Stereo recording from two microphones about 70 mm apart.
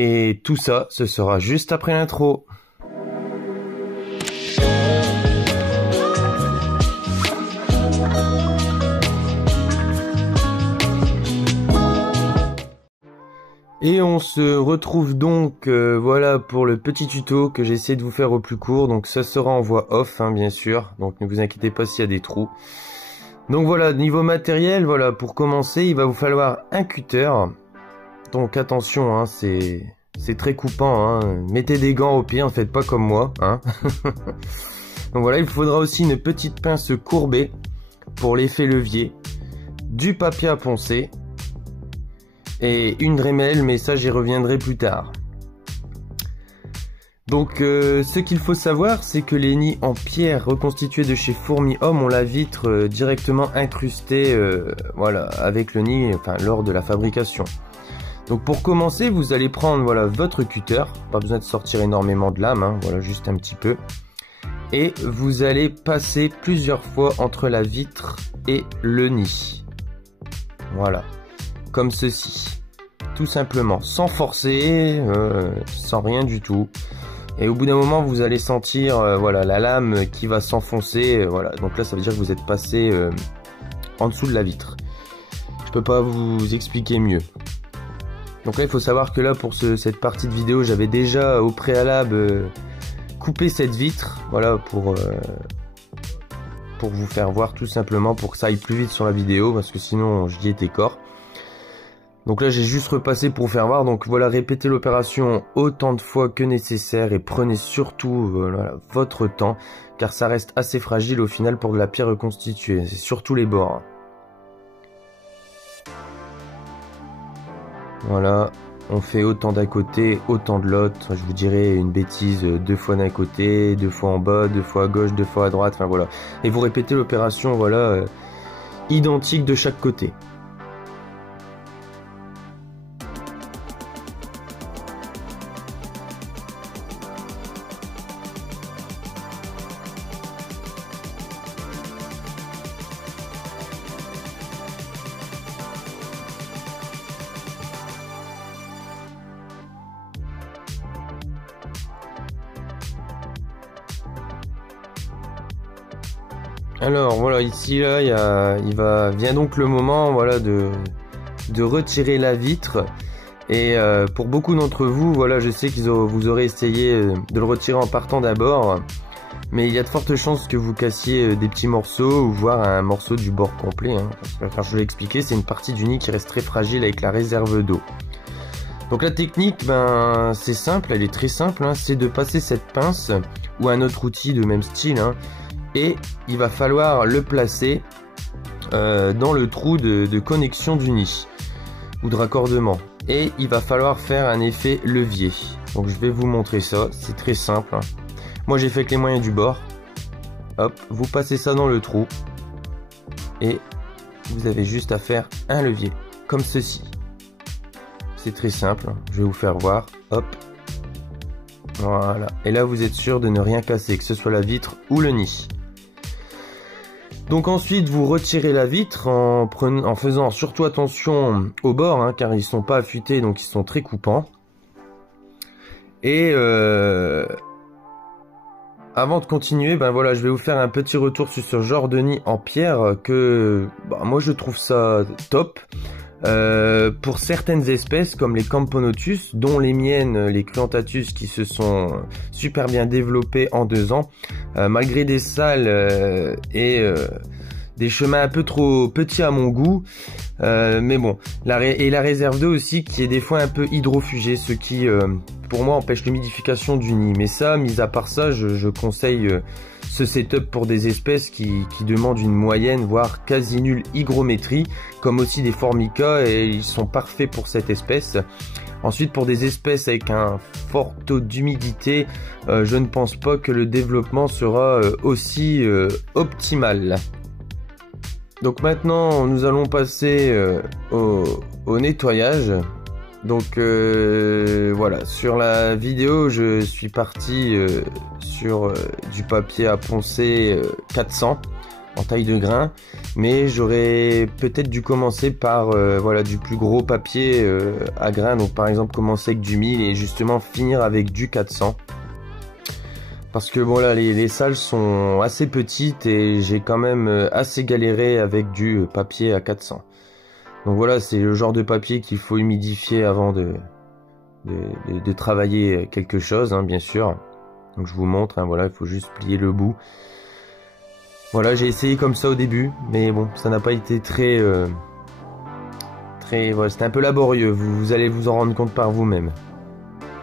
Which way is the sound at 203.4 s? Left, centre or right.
Left.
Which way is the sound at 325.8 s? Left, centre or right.
Left.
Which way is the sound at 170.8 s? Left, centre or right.
Left.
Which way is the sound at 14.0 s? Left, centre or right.
Left.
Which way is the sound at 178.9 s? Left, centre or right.
Left.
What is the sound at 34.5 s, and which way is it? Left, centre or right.
Music, left.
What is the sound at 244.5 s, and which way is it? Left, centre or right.
Speech, left.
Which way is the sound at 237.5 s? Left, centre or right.
Left.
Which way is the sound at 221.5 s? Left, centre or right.
Left.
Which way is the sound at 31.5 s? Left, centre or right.
Left.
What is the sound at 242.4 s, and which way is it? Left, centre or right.
Speech, left.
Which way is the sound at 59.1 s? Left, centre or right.
Left.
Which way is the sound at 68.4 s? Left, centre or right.
Left.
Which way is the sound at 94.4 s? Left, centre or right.
Left.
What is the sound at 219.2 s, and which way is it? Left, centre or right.
Speech, left.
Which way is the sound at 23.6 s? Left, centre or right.
Left.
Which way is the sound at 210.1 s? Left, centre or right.
Left.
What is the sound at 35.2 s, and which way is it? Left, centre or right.
Speech, left.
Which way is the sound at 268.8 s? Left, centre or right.
Left.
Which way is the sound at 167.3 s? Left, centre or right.
Left.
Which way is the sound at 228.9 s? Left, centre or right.
Left.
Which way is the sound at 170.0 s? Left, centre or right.
Left.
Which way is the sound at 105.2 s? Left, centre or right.
Left.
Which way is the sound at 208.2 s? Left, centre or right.
Left.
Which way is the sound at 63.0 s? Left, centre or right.
Left.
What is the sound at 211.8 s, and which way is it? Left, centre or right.
Speech, left.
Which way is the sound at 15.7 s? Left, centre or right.
Left.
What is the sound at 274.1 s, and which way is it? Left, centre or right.
Speech, left.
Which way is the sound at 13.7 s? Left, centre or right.
Left.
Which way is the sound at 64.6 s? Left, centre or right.
Left.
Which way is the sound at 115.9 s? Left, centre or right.
Centre.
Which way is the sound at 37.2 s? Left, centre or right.
Left.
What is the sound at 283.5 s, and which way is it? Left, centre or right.
Speech, left.